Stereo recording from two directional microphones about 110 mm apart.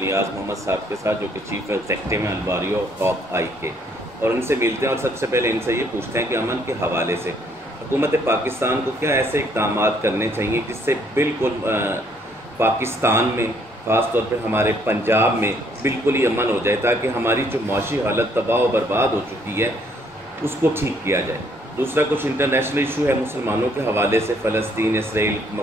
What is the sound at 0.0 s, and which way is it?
Speech, 25° right (ahead or behind).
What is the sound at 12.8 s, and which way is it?
Speech, 20° right (ahead or behind).